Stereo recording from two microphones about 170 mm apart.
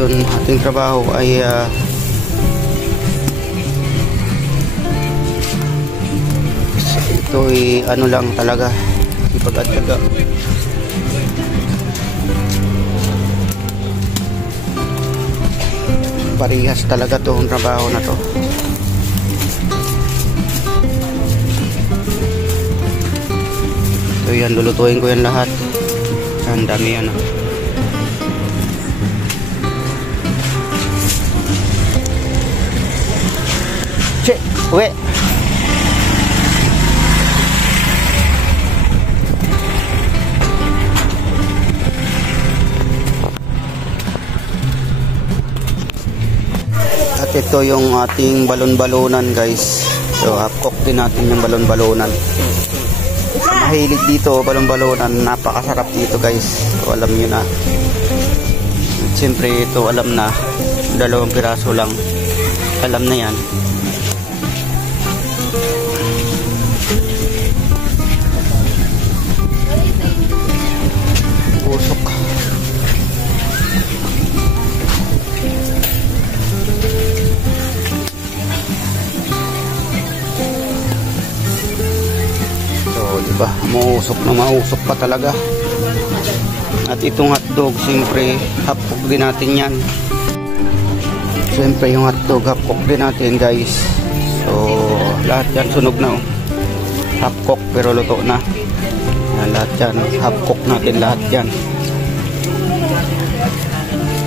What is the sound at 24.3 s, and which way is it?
Speech, 15° right (ahead or behind).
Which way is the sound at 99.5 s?
20° right (ahead or behind).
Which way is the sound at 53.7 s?
15° right (ahead or behind).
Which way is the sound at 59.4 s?
5° right (ahead or behind).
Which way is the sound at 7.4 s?
15° right (ahead or behind).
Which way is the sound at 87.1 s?
5° right (ahead or behind).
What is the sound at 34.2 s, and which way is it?
Music, 10° right (ahead or behind).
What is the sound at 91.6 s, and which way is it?
Speech, 20° right (ahead or behind).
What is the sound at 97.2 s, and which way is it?
Speech, 10° right (ahead or behind).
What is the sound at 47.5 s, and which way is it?
Speech, 25° right (ahead or behind).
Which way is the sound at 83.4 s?
20° right (ahead or behind).